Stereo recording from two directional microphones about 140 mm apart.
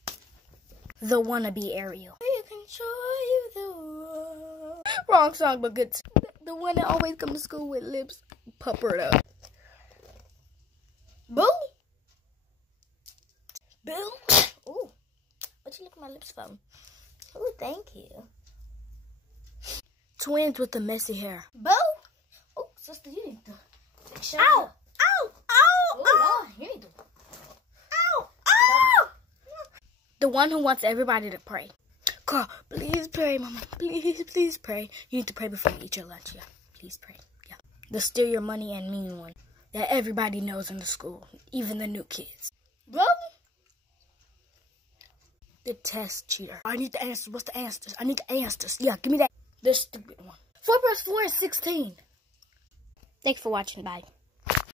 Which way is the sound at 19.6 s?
25° right (ahead or behind).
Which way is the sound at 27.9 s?
20° right (ahead or behind).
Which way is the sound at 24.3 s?
20° right (ahead or behind).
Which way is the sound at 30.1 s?
35° right (ahead or behind).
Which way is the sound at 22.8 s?
20° right (ahead or behind).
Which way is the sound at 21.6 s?
15° right (ahead or behind).